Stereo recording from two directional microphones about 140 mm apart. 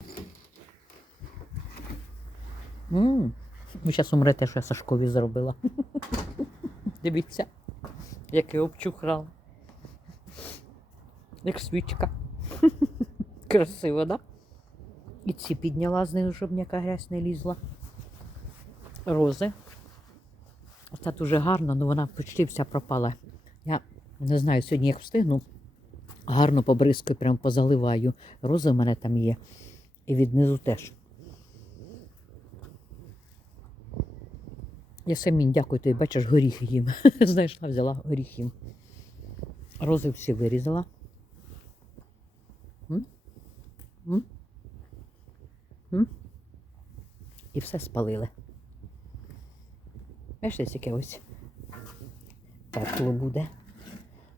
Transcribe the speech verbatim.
Ммм, ви зараз умрете, що я Сашкові зробила. Дивіться, як я обчухрала. Як свічка. Красиво, да? І ці підняла з них, щоб ніяка грязь не лізла. Рози. Це дуже гарно, але вона почти вся пропала. Я не знаю, сьогодні як встигну, гарно побризкаю, прям позаливаю. Рози в мене там є. І віднизу теж. Я Семін, дякую тобі, бачиш, горіх їм. Знайшла, взяла горіх їм. Рози всі вирізала. М? М? М? І все спалили. Бачите, яке ось тепло буде.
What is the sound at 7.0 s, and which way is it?
Speech, 30° left (ahead or behind).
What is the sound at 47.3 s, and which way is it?
Speech, 15° left (ahead or behind).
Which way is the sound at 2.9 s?
35° left (ahead or behind).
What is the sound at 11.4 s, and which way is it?
A woman's voice, 5° left (ahead or behind).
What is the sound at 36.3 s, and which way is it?
Speech, 30° left (ahead or behind).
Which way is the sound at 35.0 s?
25° left (ahead or behind).